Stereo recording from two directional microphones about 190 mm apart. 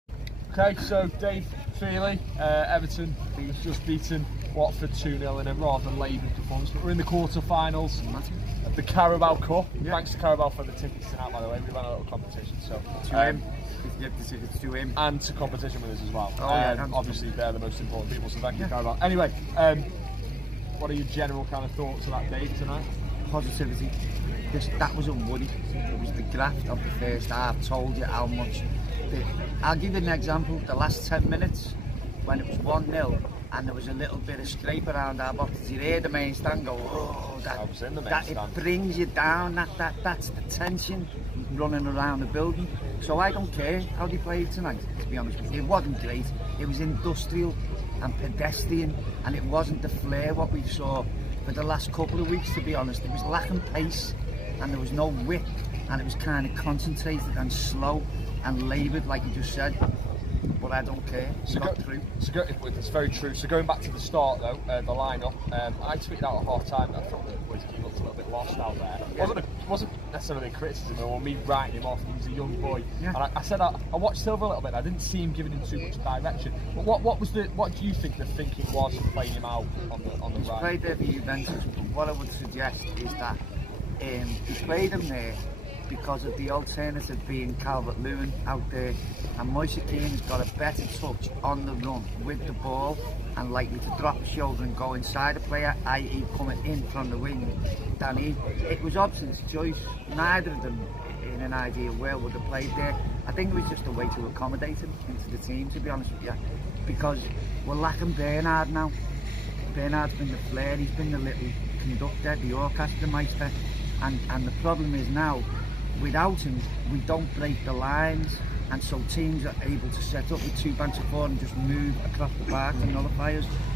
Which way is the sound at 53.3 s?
5° left (ahead or behind).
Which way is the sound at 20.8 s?
10° right (ahead or behind).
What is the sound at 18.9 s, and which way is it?
Speech, 5° right (ahead or behind).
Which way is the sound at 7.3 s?
Centre (ahead or behind).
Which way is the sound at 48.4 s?
10° left (ahead or behind).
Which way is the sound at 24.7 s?
Centre (ahead or behind).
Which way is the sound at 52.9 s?
15° right (ahead or behind).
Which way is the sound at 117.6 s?
Centre (ahead or behind).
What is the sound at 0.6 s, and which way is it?
Speech, 5° right (ahead or behind).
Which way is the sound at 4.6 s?
5° right (ahead or behind).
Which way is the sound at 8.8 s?
10° right (ahead or behind).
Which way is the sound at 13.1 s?
5° right (ahead or behind).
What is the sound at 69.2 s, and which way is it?
Speech, 5° right (ahead or behind).